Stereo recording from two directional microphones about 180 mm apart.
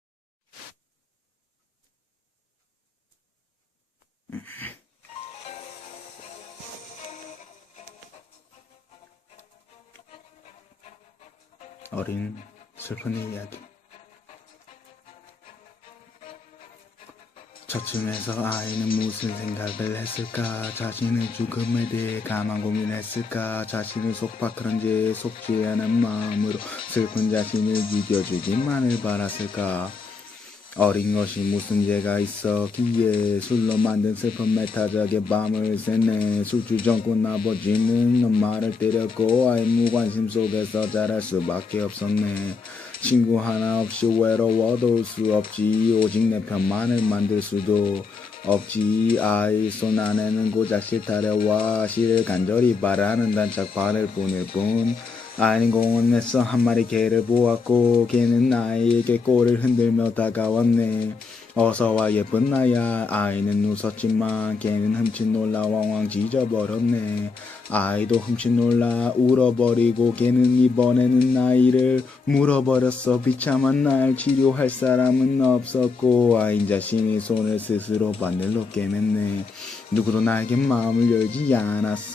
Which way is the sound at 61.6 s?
5° left (ahead or behind).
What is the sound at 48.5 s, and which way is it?
Speech, 10° left (ahead or behind).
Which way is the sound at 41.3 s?
5° left (ahead or behind).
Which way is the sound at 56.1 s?
5° left (ahead or behind).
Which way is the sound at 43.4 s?
5° left (ahead or behind).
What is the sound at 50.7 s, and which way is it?
Speech, 5° left (ahead or behind).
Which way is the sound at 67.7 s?
10° left (ahead or behind).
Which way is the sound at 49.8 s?
5° right (ahead or behind).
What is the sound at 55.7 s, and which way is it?
Speech, 10° right (ahead or behind).